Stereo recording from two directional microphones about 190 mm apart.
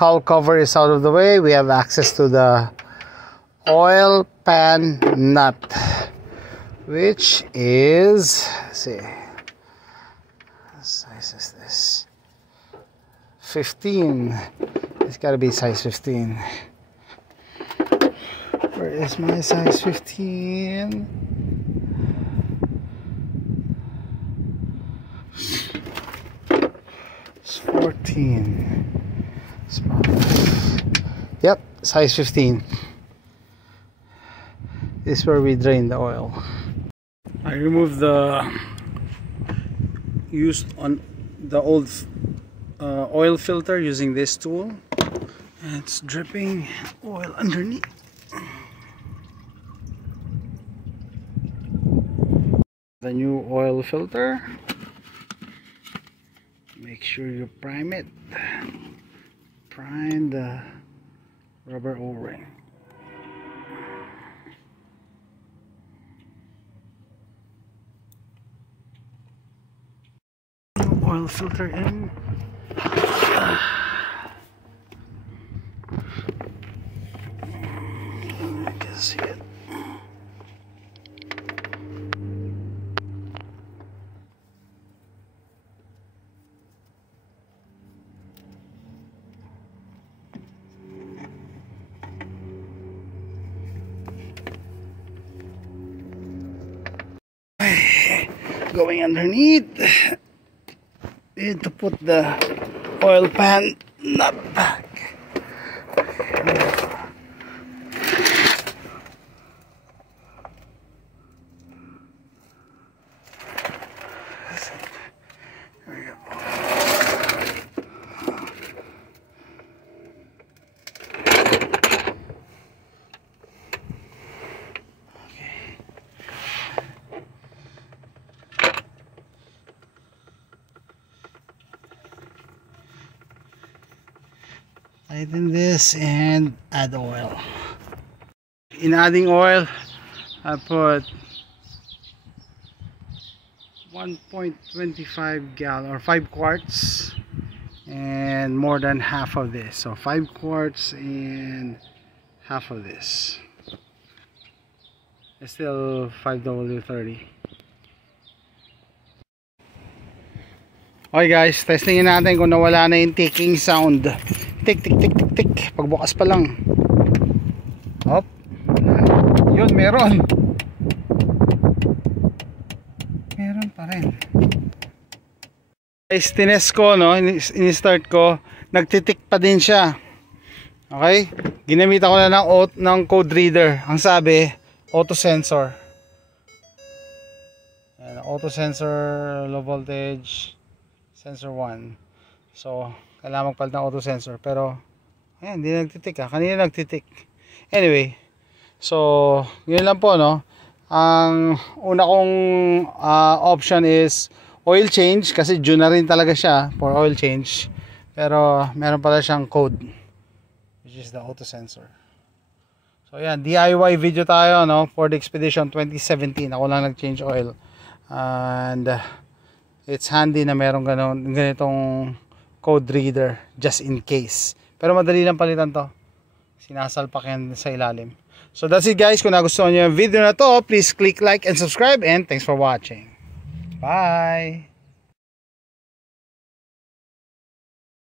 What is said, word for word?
hull cover is out of the way. We have access to the oil pan nut, which is, let's see, what size is this? fifteen. It's got to be size fifteen. Where is my size fifteen? It's fourteen. Yep, size fifteen. This is where we drain the oil. I removed the used on the old uh, oil filter using this tool. And it's dripping oil underneath. The new oil filter. Make sure you prime it. Prime the rubber O-ring. New oil filter in. I can see it. Going underneath, we need to put the oil pan nut back. There we go. Tighten this and add oil. In adding oil, I put one point two five gallon or five quarts and more than half of this. So five quarts and half of this. It's still five W thirty. Okay guys, testingin natin kung nawala na yung ticking sound. Tick, tick, tick, tick, tick. Pagbukas pa lang. Hop. Yun, meron. Meron pa rin. Guys, tinest ko, no? In-start ko. Nagtitik pa din siya. Okay? Ginamit ako na ng, ng code reader. Ang sabi, auto sensor. Ayan, auto sensor, low voltage, sensor one. So, kailangan magpalit ng auto sensor, pero ayan, hindi nagtitik ah. Kanina nagtitik. Anyway, so yun lang po, no. Ang una kong uh, option is oil change, kasi June na rin talaga siya for oil change, pero meron pala siyang code, which is the auto sensor. So ayan, D I Y video tayo, no, for the Expedition twenty seventeen. Ako lang nag-change oil, and uh, it's handy na meron ganon, ganitong code reader just in case. Pero madali lang palitan to. Sinasalpak yan sa ilalim. So that's it guys. Kung nagustuhan nyo yung video na to, please click like and subscribe, and thanks for watching. Bye!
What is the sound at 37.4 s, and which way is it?
Speech, centre (ahead or behind).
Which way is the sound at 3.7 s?
20° left (ahead or behind).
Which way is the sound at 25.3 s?
55° left (ahead or behind).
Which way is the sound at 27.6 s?
45° left (ahead or behind).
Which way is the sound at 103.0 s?
Centre (ahead or behind).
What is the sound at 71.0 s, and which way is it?
Vehicle, 10° left (ahead or behind).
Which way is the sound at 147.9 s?
10° left (ahead or behind).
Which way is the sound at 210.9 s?
5° left (ahead or behind).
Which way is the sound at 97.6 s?
15° right (ahead or behind).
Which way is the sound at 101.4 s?
20° left (ahead or behind).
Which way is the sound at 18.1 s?
50° left (ahead or behind).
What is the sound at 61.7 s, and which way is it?
Speech, centre (ahead or behind).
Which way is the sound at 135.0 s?
35° right (ahead or behind).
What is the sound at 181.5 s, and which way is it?
Speech, 20° left (ahead or behind).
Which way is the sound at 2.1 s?
15° left (ahead or behind).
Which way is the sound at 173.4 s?
5° right (ahead or behind).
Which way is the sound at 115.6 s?
10° left (ahead or behind).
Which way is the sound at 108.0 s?
65° left (ahead or behind).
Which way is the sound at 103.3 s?
20° left (ahead or behind).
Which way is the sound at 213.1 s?
5° left (ahead or behind).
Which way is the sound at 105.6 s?
20° left (ahead or behind).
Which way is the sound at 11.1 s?
15° left (ahead or behind).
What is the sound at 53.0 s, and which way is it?
Speech, 5° left (ahead or behind).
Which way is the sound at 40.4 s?
5° left (ahead or behind).